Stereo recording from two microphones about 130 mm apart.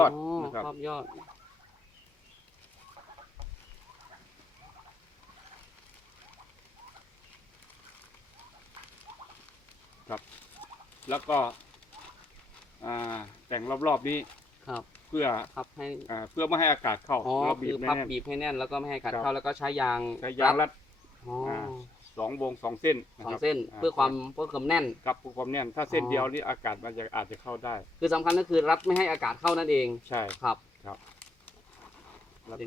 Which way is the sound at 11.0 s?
15° left (ahead or behind).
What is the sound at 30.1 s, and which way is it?
Speech, 20° left (ahead or behind).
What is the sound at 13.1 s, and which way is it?
Speech, 20° left (ahead or behind).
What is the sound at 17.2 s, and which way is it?
Speech, centre (ahead or behind).